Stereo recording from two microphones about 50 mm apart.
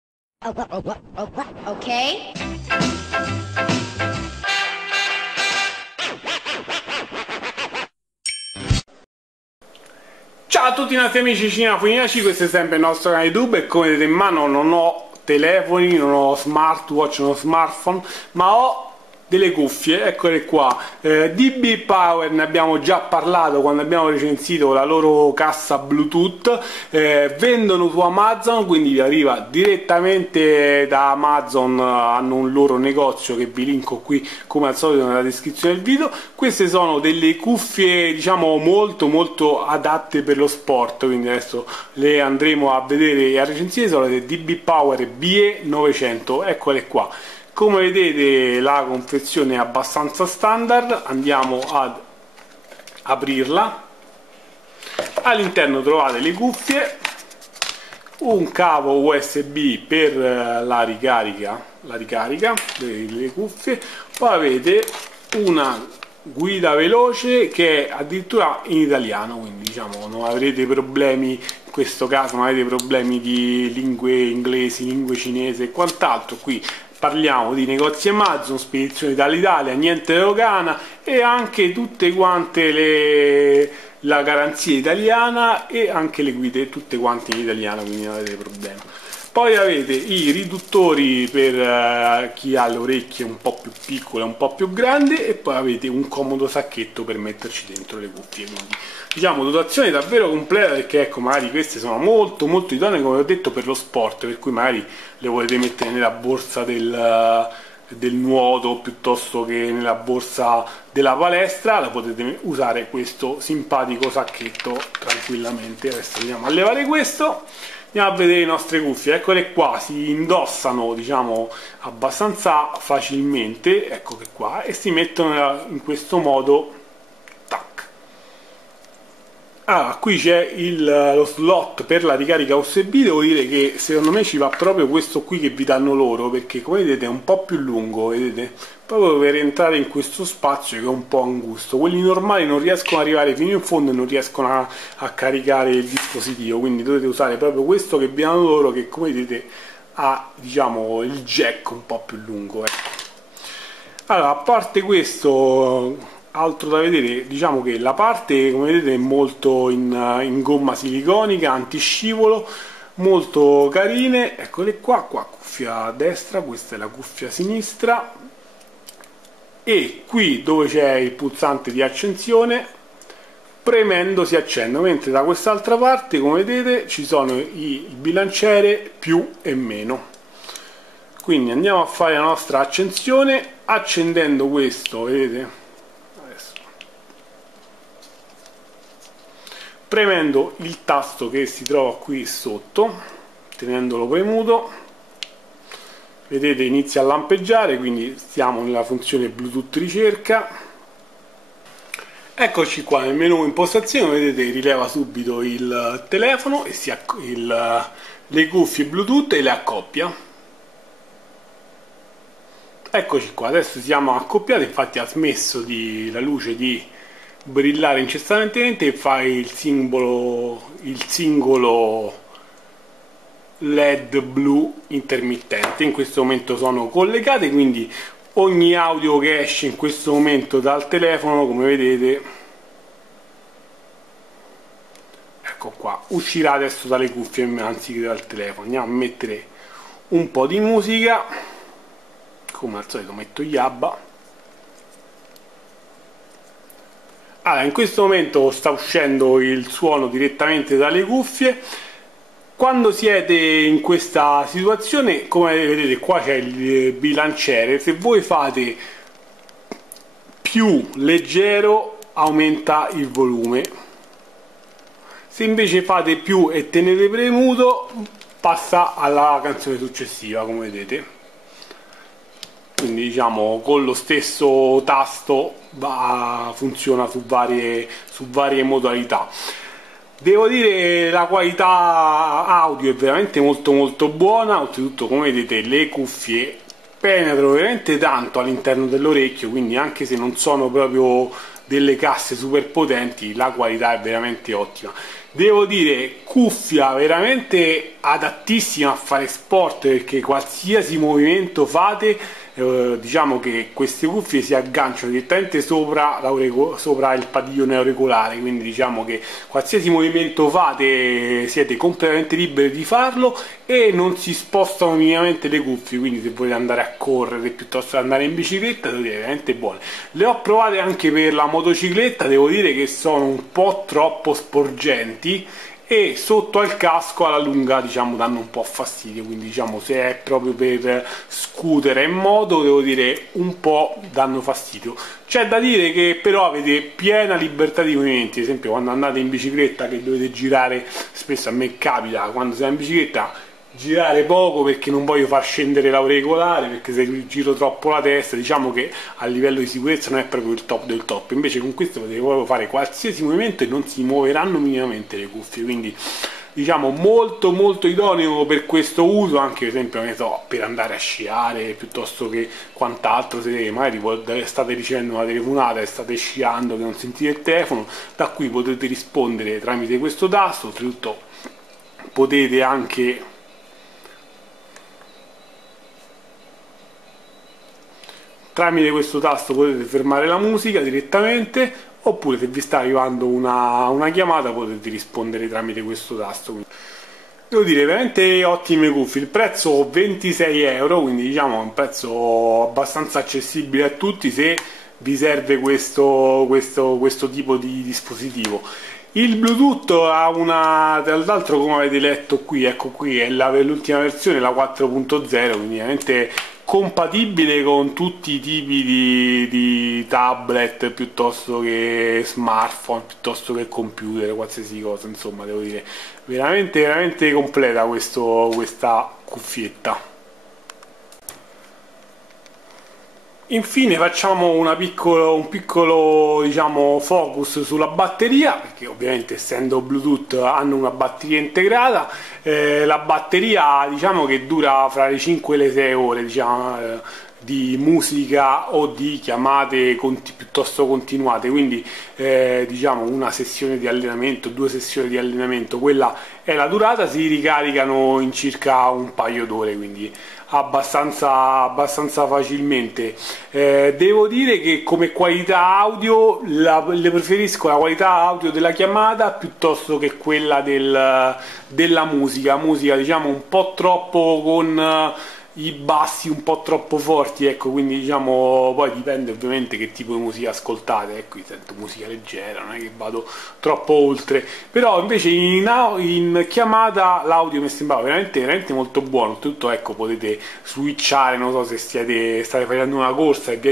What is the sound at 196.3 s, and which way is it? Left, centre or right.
Speech, right.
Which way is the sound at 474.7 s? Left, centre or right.
Right.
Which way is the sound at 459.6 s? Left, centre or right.
Right.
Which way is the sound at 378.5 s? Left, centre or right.
Right.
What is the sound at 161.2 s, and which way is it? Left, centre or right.
Speech, right.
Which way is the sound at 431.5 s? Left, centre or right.
Right.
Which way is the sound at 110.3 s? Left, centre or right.
Right.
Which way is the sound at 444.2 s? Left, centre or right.
Right.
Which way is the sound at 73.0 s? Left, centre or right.
Centre.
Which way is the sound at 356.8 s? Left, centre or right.
Centre.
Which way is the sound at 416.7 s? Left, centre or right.
Right.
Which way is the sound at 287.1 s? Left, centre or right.
Right.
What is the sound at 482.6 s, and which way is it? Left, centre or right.
Speech, centre.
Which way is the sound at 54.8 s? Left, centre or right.
Centre.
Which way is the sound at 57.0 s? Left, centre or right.
Centre.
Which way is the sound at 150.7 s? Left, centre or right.
Centre.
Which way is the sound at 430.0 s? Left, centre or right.
Right.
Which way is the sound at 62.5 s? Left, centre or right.
Centre.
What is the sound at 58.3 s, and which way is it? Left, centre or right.
Speech, right.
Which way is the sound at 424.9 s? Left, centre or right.
Right.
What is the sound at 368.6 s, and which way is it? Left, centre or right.
A man's voice, right.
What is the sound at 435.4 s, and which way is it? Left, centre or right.
Speech, centre.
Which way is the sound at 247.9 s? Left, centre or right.
Right.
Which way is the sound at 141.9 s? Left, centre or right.
Right.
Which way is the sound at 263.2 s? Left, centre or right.
Right.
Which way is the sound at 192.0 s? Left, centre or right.
Right.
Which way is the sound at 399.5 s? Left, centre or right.
Right.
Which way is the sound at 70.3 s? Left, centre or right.
Centre.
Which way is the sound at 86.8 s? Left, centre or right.
Right.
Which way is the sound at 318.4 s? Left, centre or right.
Right.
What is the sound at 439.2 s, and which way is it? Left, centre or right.
Speech, centre.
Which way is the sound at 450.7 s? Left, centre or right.
Right.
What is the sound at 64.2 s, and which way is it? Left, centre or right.
Speech, right.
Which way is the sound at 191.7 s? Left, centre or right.
Centre.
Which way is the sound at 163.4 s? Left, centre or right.
Centre.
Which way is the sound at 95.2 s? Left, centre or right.
Right.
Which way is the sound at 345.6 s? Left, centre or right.
Right.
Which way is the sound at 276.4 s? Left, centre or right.
Right.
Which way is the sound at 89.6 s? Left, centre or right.
Centre.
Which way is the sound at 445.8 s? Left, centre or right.
Right.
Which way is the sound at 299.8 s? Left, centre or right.
Right.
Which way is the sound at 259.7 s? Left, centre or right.
Right.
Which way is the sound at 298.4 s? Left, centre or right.
Right.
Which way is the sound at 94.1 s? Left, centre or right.
Right.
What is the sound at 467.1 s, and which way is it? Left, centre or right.
Speech, right.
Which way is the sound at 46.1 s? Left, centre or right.
Right.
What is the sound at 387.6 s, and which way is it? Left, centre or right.
A man's voice, right.